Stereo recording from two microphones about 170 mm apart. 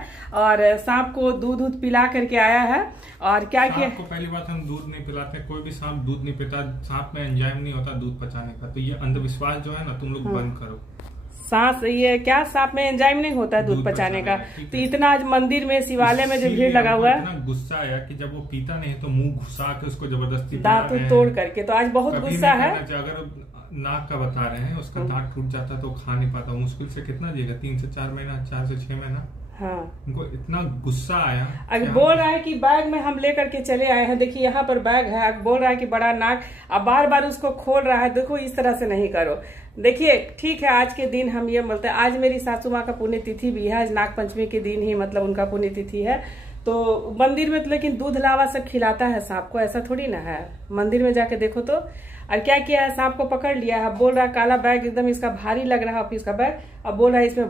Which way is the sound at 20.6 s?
10° right (ahead or behind).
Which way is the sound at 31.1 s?
55° left (ahead or behind).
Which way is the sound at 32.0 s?
10° right (ahead or behind).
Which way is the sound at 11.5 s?
10° right (ahead or behind).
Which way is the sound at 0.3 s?
10° right (ahead or behind).